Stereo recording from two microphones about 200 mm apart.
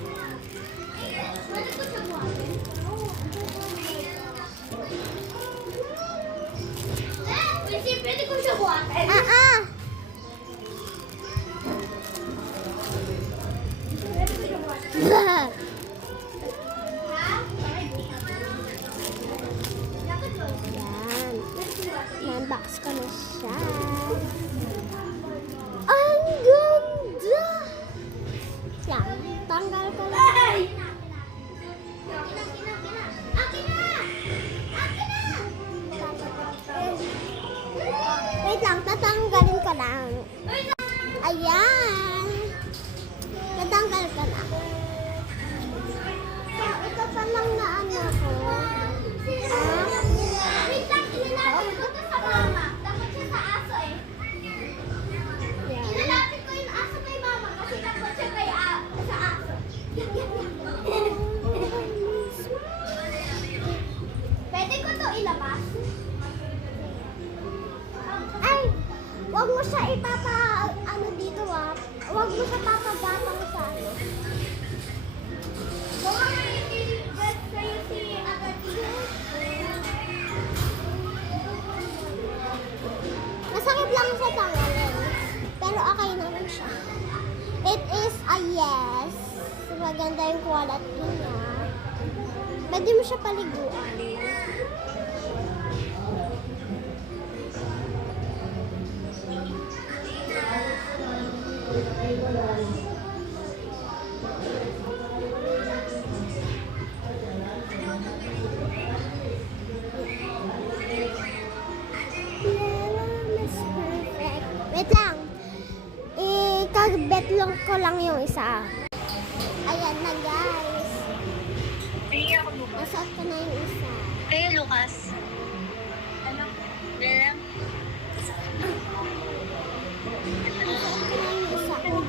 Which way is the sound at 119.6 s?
20° right (ahead or behind).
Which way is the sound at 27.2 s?
15° right (ahead or behind).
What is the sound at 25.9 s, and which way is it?
Child singing, 20° right (ahead or behind).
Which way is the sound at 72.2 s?
15° right (ahead or behind).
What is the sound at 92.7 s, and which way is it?
A child's voice, 20° right (ahead or behind).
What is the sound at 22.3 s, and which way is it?
A child's voice, 15° right (ahead or behind).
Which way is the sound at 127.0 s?
30° left (ahead or behind).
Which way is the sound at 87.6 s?
20° right (ahead or behind).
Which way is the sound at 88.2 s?
20° right (ahead or behind).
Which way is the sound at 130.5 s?
30° left (ahead or behind).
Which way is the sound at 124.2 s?
30° left (ahead or behind).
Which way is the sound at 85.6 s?
25° right (ahead or behind).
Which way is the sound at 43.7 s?
15° right (ahead or behind).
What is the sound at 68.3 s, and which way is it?
Music, 15° right (ahead or behind).